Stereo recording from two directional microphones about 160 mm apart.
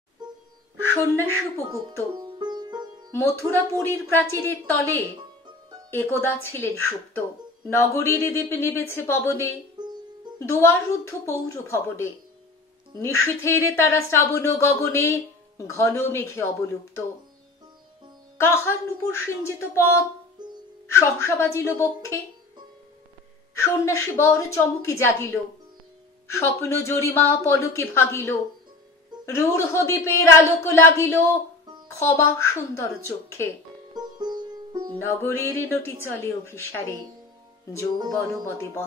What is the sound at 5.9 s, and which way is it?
Speech, 15° left (ahead or behind).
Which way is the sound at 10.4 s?
15° left (ahead or behind).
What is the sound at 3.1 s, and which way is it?
Speech, 15° left (ahead or behind).